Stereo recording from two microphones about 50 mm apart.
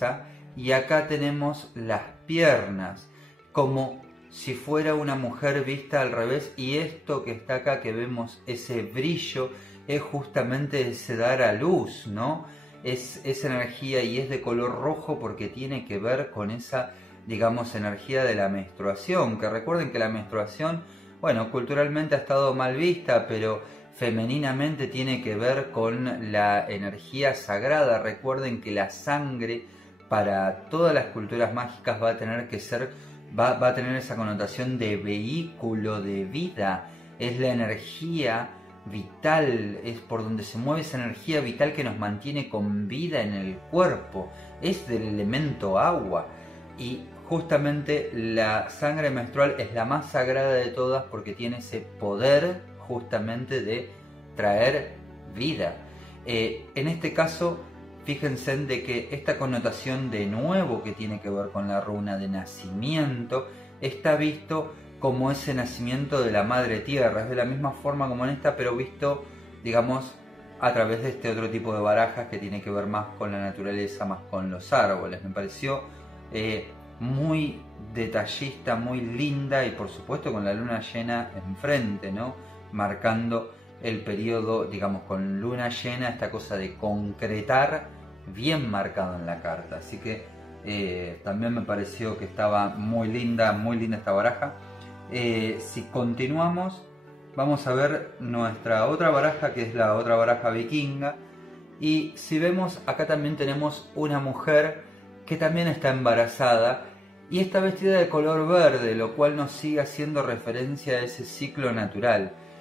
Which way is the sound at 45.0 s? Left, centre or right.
Centre.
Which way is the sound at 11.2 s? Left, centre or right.
Left.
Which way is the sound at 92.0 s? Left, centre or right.
Centre.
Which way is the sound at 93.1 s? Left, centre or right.
Centre.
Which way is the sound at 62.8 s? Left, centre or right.
Left.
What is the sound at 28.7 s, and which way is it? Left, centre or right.
Speech, left.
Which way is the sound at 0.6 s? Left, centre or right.
Left.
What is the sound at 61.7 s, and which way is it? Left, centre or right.
Speech, centre.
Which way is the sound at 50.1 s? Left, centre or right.
Left.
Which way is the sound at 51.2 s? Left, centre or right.
Left.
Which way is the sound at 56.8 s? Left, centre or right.
Centre.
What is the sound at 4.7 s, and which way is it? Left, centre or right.
Speech, left.